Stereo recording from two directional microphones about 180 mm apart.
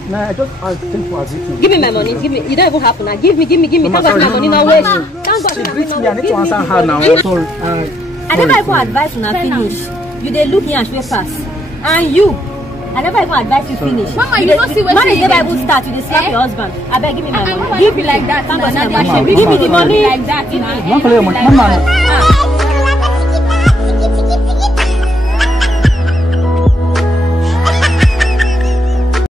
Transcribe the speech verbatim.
Nah, I just I think for everything. Give me my money. Give me. You don't even have to now. Give me, give me, give me. Thank God my money now. Wait. Thank God my money now. I need to answer her now. Sorry. I never even advise you now finish. You they look here and straight pass. And you, I never even advise you finish. Mama, you, you don't see what man is never even start. You they slap eh? your husband. I beg, give me my money. Give me like that. Thank God my money. Give me the money like that. Mama.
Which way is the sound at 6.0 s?
10° left (ahead or behind).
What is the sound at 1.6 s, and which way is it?
A woman's voice, 60° left (ahead or behind).